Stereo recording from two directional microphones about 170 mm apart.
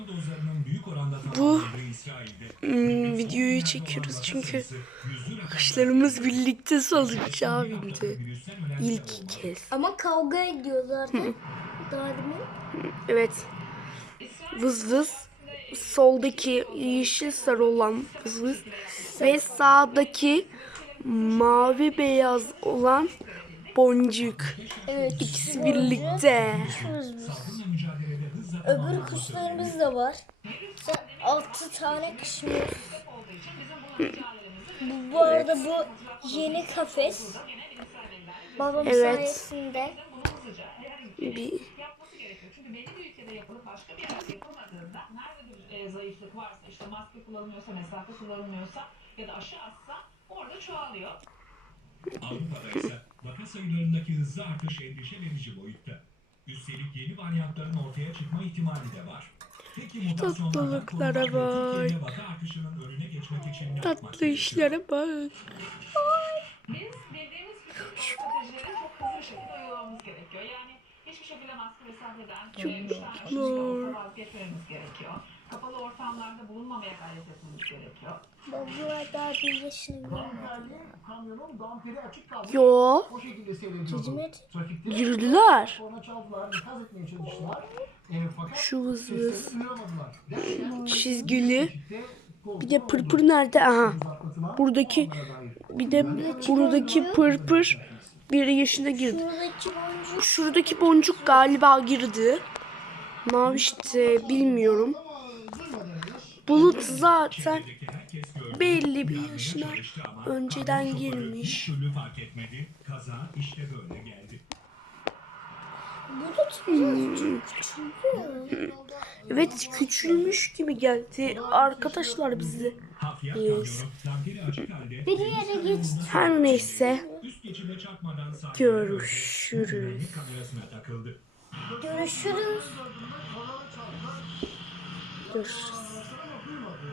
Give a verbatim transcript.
Bu hmm, videoyu çekiyoruz çünkü kuşlarımız birlikte salacağı bindi. İlk kez. Ama kavga ediyorlardı. Daha demin. Evet. Vız vız. Soldaki yeşil sarı olan vız vız. Ve sağdaki mavi beyaz olan boncuk. Evet. İkisi birlikte. Öbür kuşlarımız da var. Altı tane kuşumuz. Bu, bu arada evet. Bu yeni kafes. Babam evet. Sayesinde. Bir. Zayıflık varsa, işte maske kullanılmıyorsa, mesafe kullanılmıyorsa ya da aşı atsa orada çoğalıyor. Avrupa'da ise vaka sayılarındaki hızlı artış endişe verici boyutta. Üstelik yeni varyantların ortaya çıkma ihtimali de var. Peki mutasyonlardan korunan vaka artışının önüne geçmek için ne yapmak Tatlı işlere bak. Biz bildiğimiz bütün stratejileri çok hızlı bir şekilde uygulamamız gerekiyor. Yani hiçbir şekilde maske mesafeden çok vazgeçmemiz gerekiyor. Kapalı ortamlarda bulunmamaya gayret etmemiz gerekiyor. Bu daha bir yaşında. Kamyonun damperi açık kaldı. Yo. O şekilde seyrediyordu. Yürüdüler. Sonra çaldılar, ikaz etmeye çalıştılar. Şu hız hız. Çizgili. Bir de pırpır nerede? Aha. Buradaki bir de buradaki pırpır bir yaşına girdi. Şuradaki boncuk galiba girdi. Mavi işte bilmiyorum. Bulut zaten belli bir yaşına önceden girmiş. Hmm. Evet küçülmüş gibi geldi arkadaşlar bize. Yes. Bir yere geçti. Her neyse. Görüşürüz. Görüşürüz. Görüşürüz.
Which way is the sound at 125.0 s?
35° left (ahead or behind).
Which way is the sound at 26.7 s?
20° left (ahead or behind).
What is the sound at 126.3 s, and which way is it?
Speech, 30° left (ahead or behind).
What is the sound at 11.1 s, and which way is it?
Speech, centre (ahead or behind).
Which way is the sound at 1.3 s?
5° right (ahead or behind).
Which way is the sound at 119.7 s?
20° right (ahead or behind).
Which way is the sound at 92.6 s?
25° left (ahead or behind).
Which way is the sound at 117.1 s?
30° left (ahead or behind).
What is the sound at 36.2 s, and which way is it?
A woman's voice, 35° left (ahead or behind).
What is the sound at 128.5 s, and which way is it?
Speech, 10° left (ahead or behind).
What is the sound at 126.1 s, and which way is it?
Speech, 15° left (ahead or behind).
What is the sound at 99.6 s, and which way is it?
Speech, 35° left (ahead or behind).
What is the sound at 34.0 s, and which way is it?
Speech, 5° left (ahead or behind).